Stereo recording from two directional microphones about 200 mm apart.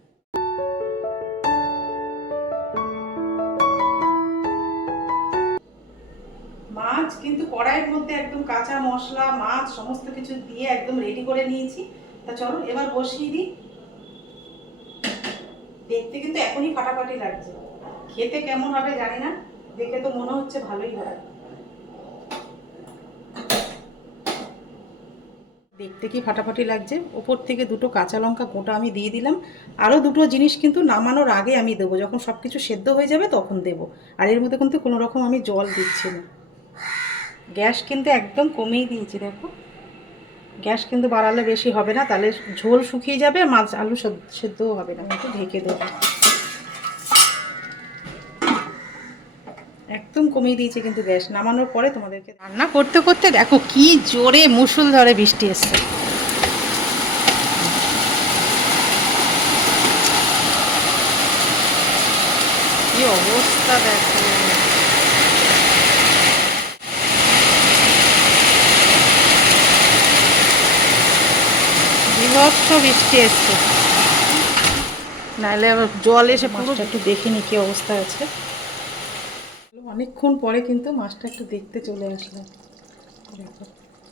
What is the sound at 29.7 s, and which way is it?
A woman's voice, 45° left (ahead or behind).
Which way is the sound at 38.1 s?
5° left (ahead or behind).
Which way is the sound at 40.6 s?
10° left (ahead or behind).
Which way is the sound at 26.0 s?
55° left (ahead or behind).